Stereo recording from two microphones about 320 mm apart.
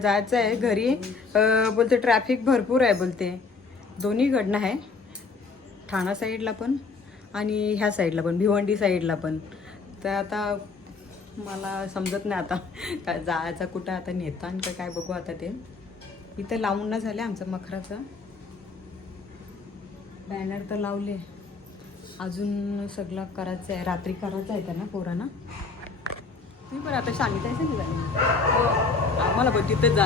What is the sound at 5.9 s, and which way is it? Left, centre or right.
A woman's voice, centre.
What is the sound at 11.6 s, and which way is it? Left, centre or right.
A woman's voice, centre.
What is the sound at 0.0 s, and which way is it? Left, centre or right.
A woman's voice, centre.